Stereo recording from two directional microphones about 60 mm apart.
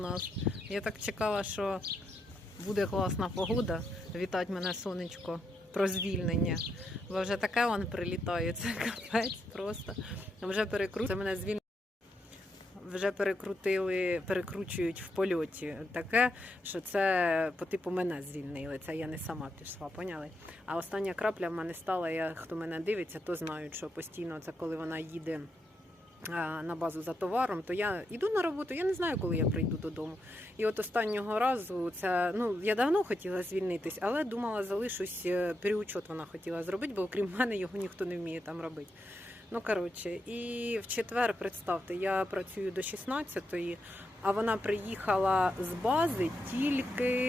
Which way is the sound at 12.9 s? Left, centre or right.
Centre.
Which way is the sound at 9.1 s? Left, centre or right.
Centre.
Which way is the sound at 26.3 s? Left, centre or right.
Right.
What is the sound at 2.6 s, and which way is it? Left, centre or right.
Speech, centre.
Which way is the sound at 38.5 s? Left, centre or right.
Centre.